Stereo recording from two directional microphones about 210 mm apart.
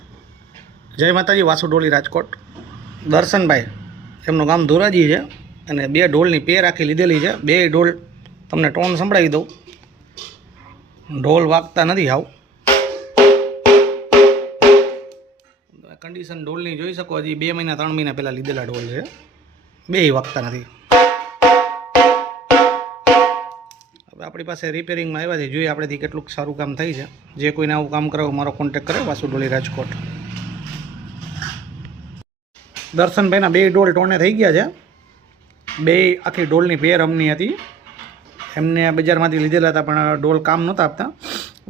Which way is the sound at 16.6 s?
40° right (ahead or behind).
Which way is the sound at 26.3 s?
20° right (ahead or behind).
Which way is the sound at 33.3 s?
5° right (ahead or behind).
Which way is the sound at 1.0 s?
40° right (ahead or behind).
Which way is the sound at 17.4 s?
35° right (ahead or behind).